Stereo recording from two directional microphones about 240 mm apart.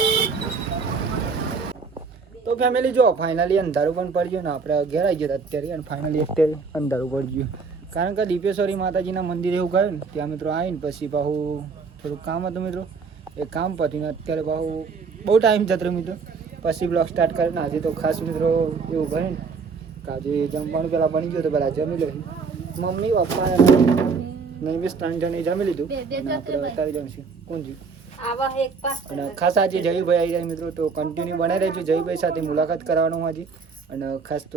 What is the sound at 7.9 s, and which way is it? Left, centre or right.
Speech, right.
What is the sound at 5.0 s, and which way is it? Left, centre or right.
Speech, centre.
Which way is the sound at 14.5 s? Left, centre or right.
Right.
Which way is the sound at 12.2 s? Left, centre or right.
Right.